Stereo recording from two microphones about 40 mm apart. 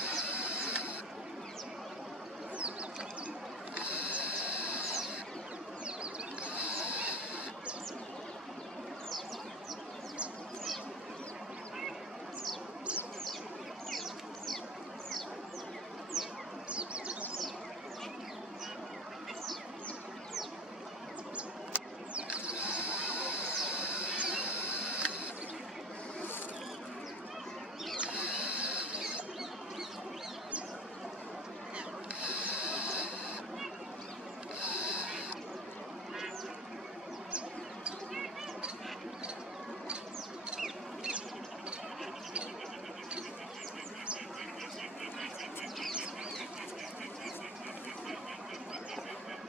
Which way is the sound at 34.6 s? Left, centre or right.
Right.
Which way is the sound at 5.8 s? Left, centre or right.
Right.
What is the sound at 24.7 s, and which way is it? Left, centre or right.
Printer, right.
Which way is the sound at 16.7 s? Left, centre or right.
Right.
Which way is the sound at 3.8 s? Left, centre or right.
Right.